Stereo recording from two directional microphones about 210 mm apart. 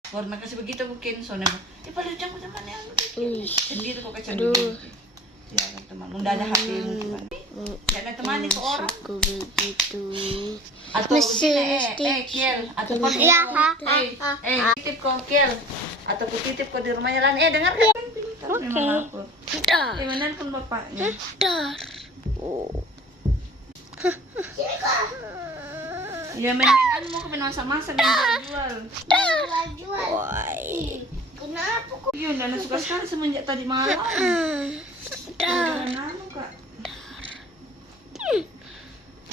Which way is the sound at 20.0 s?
20° right (ahead or behind).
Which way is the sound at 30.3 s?
10° right (ahead or behind).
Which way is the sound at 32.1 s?
10° right (ahead or behind).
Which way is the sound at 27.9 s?
Centre (ahead or behind).